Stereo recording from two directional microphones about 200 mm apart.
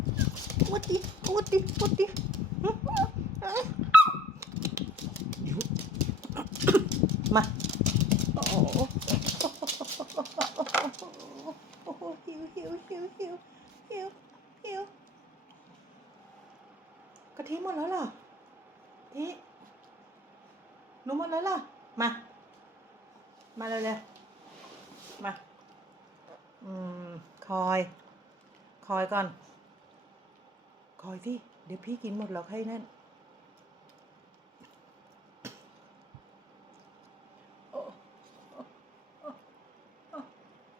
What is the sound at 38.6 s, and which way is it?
Vehicle, 5° left (ahead or behind).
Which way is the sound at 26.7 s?
15° right (ahead or behind).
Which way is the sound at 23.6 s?
15° right (ahead or behind).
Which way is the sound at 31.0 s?
10° right (ahead or behind).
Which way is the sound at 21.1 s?
15° right (ahead or behind).